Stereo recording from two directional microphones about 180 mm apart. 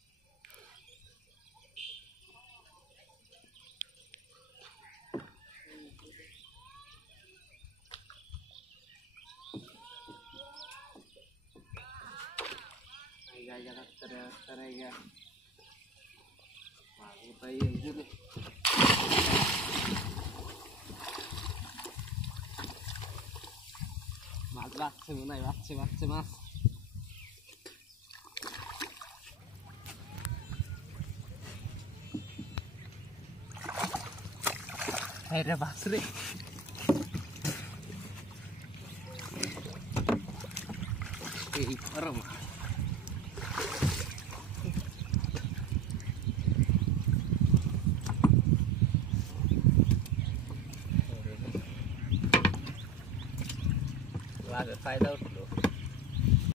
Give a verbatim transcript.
মাছ বাঁচছে মনে হয়, বাঁচছে বাঁচছে মাছ। রে বাস রে এই বড় মাছ। ফায়দা উঠলো।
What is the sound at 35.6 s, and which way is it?
Speech, centre (ahead or behind).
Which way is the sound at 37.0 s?
Centre (ahead or behind).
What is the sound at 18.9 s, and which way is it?
Splash, 5° left (ahead or behind).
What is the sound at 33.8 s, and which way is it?
Boat, centre (ahead or behind).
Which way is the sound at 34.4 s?
10° right (ahead or behind).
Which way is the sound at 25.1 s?
Centre (ahead or behind).